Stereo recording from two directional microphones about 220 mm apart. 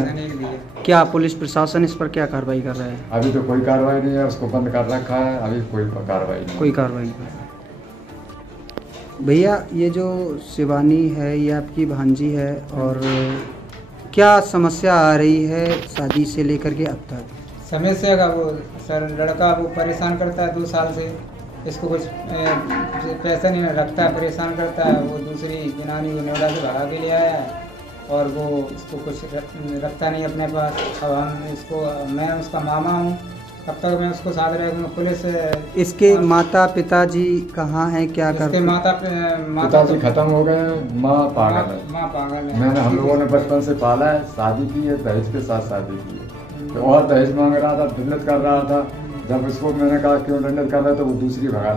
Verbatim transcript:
क्या पुलिस प्रशासन इस पर क्या कार्रवाई कर रहा है? अभी तो कोई कार्रवाई नहीं है, उसको बंद कर रखा है, अभी कोई कार्रवाई नहीं कोई कार्रवाई नहीं। भैया ये जो शिवानी है ये आपकी भांजी है और क्या समस्या आ रही है शादी से लेकर के अब तक? समस्या का वो सर लड़का वो परेशान करता है दो साल से, इसको कुछ पैसा नहीं रखता है, परेशान करता है। वो दूसरी जनानी वो नोएडा से भगा के ले आया है और वो इसको कुछ रखता नहीं अपने पास। अब हम इसको मैं उसका मामा हूँ, कब तक मैं उसको साथ रहूँगा? पुलिस इसके माता पिताजी कहाँ हैं, क्या करते हैं? माता पिताजी खत्म हो गए, माँ पागल है। माँ पागल है। मैंने हम लोगों ने बचपन से पाला है, शादी की है, दहेज के साथ शादी की है तो और दहेज मांग रहा था, दंडत कर रहा था। जब उसको मैंने कहा क्यों दंडत कर रहा है तो वो दूसरी भगा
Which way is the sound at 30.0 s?
20° left (ahead or behind).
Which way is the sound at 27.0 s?
20° left (ahead or behind).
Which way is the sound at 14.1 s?
5° left (ahead or behind).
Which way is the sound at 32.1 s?
20° left (ahead or behind).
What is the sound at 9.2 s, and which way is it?
Speech, centre (ahead or behind).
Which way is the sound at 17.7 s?
20° left (ahead or behind).